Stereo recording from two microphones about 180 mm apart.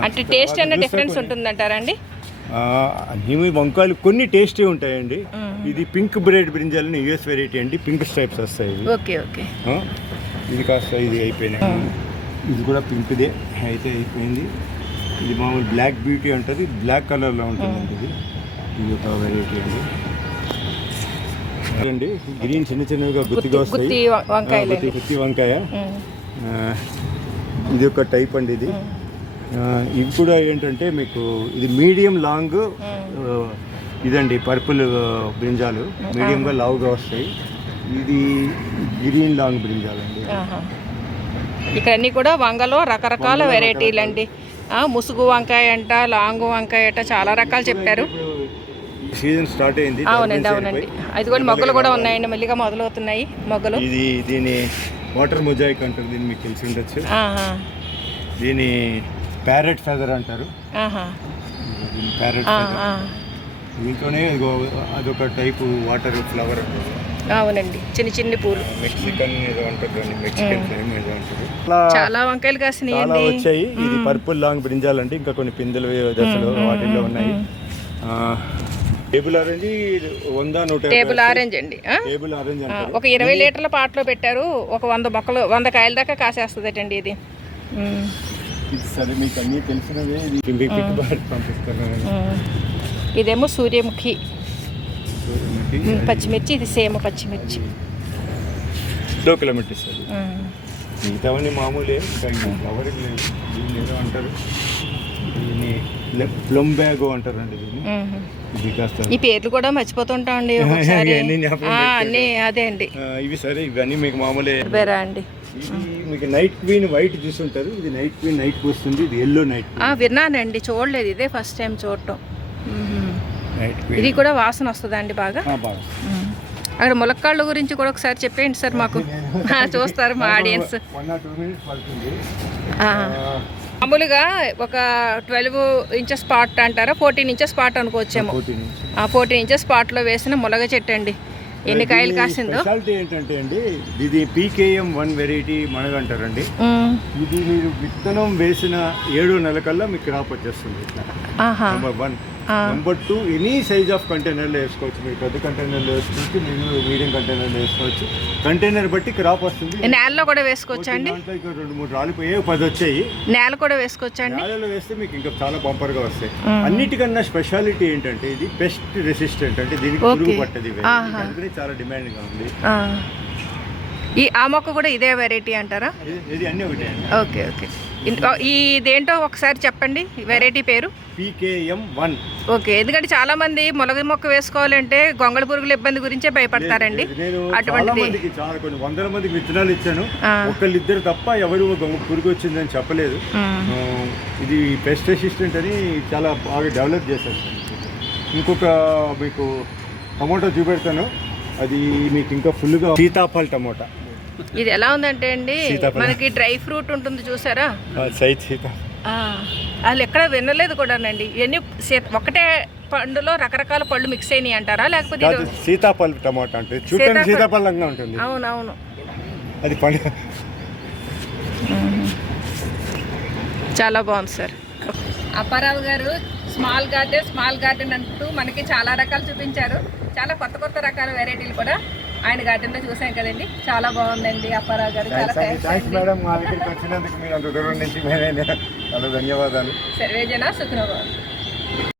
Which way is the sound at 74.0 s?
30° left (ahead or behind).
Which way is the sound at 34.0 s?
5° right (ahead or behind).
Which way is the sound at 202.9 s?
55° left (ahead or behind).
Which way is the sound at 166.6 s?
5° right (ahead or behind).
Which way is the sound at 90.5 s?
45° right (ahead or behind).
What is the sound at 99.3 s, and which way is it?
Speech, 60° left (ahead or behind).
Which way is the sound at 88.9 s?
30° right (ahead or behind).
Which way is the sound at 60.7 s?
Centre (ahead or behind).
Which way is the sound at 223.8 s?
Centre (ahead or behind).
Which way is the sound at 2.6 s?
45° left (ahead or behind).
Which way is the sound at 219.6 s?
45° left (ahead or behind).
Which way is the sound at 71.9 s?
Centre (ahead or behind).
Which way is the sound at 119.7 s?
5° left (ahead or behind).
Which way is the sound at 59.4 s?
40° left (ahead or behind).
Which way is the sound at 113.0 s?
75° left (ahead or behind).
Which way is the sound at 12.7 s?
35° left (ahead or behind).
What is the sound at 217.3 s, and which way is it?
Speech, 45° left (ahead or behind).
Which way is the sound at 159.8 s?
Centre (ahead or behind).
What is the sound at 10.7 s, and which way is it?
Speech, 45° left (ahead or behind).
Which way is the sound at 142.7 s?
40° right (ahead or behind).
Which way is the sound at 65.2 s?
70° left (ahead or behind).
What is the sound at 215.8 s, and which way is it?
Speech, 50° left (ahead or behind).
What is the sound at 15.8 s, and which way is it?
Speech, 35° left (ahead or behind).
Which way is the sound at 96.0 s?
5° right (ahead or behind).